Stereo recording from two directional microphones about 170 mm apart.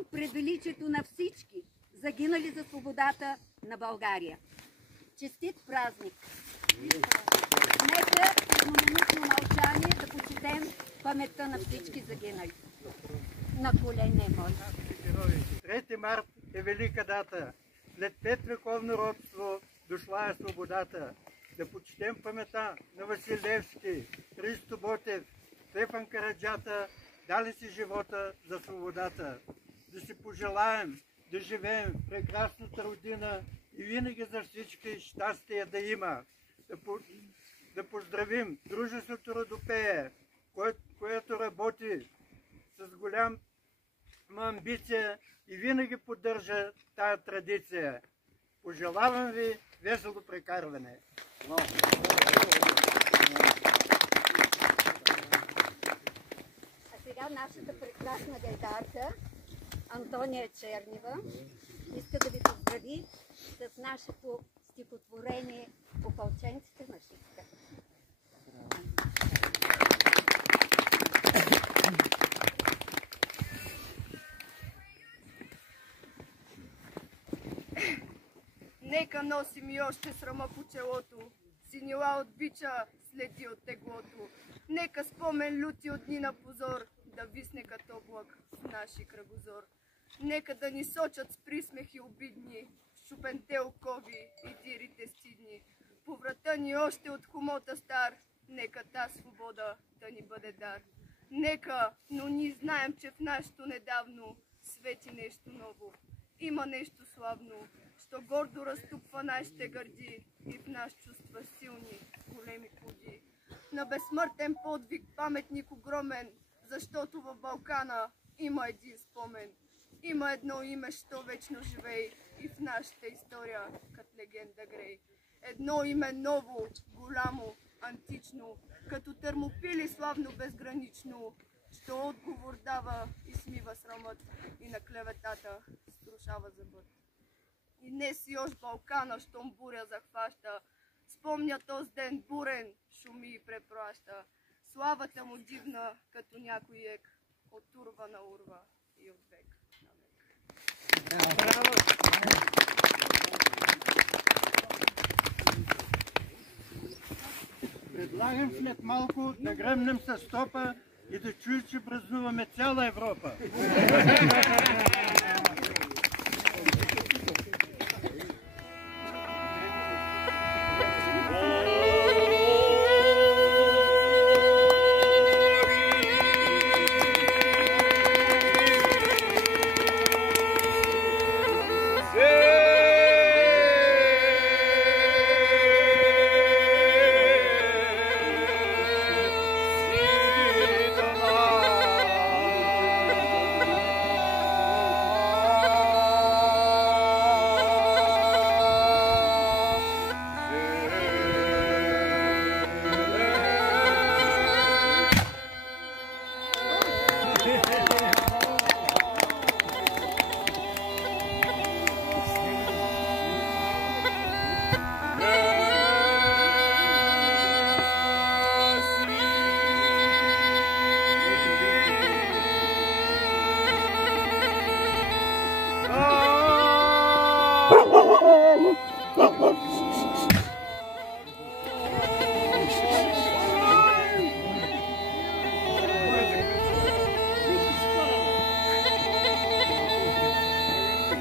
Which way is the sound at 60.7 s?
5° left (ahead or behind).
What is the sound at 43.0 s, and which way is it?
Speech, 10° right (ahead or behind).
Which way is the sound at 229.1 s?
35° right (ahead or behind).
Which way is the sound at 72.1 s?
40° left (ahead or behind).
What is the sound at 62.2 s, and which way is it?
Speech, 15° right (ahead or behind).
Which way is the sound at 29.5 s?
20° left (ahead or behind).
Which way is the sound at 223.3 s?
5° right (ahead or behind).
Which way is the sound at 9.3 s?
40° right (ahead or behind).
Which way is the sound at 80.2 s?
5° left (ahead or behind).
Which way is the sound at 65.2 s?
5° left (ahead or behind).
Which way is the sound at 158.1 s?
45° left (ahead or behind).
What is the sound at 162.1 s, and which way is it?
A man's voice, 35° left (ahead or behind).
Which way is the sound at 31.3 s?
10° left (ahead or behind).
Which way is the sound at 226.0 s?
5° right (ahead or behind).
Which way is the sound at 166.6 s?
50° right (ahead or behind).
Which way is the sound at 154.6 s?
40° right (ahead or behind).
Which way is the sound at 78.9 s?
5° right (ahead or behind).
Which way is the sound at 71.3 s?
45° right (ahead or behind).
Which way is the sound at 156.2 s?
Centre (ahead or behind).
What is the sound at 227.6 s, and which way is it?
Dog, 35° right (ahead or behind).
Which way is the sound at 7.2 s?
40° left (ahead or behind).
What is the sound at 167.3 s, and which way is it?
Run, 50° right (ahead or behind).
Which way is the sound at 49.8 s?
Centre (ahead or behind).